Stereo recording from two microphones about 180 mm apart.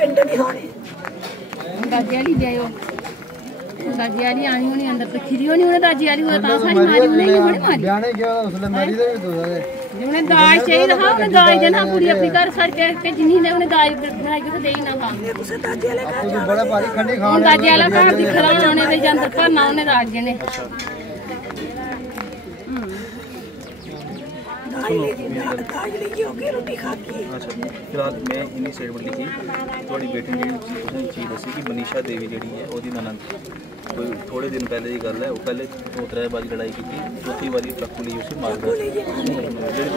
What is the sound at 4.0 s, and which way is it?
A woman's voice, 50° left (ahead or behind).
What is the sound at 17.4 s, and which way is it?
A woman's voice, 40° left (ahead or behind).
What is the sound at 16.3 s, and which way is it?
Speech, 5° left (ahead or behind).